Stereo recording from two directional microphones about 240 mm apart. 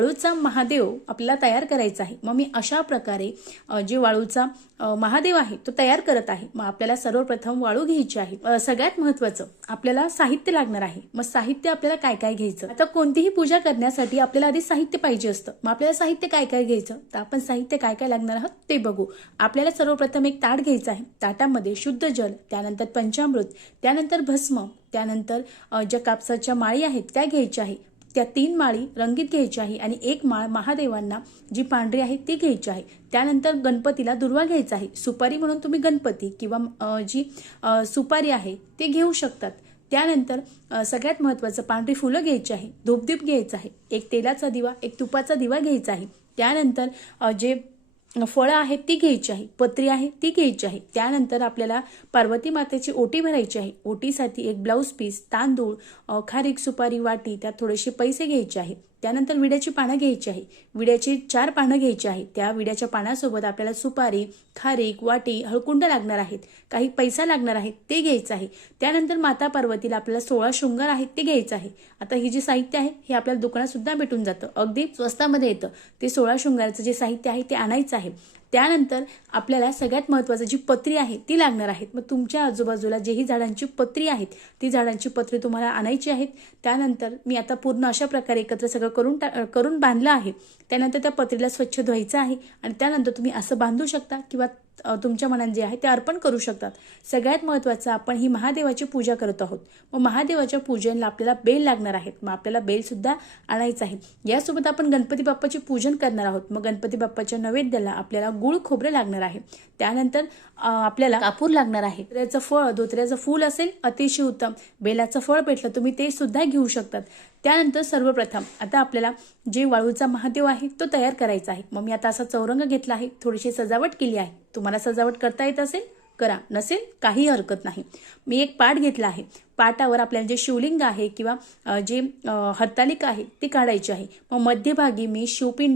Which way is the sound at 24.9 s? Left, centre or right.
Centre.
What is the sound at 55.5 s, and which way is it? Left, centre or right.
Speech, left.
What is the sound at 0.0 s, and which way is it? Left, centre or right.
A woman's voice, centre.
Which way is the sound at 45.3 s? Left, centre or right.
Centre.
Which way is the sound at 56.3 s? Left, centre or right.
Centre.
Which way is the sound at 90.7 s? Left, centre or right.
Centre.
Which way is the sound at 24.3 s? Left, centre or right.
Left.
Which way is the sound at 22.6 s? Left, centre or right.
Centre.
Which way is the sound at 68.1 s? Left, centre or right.
Centre.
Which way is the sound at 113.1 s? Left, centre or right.
Centre.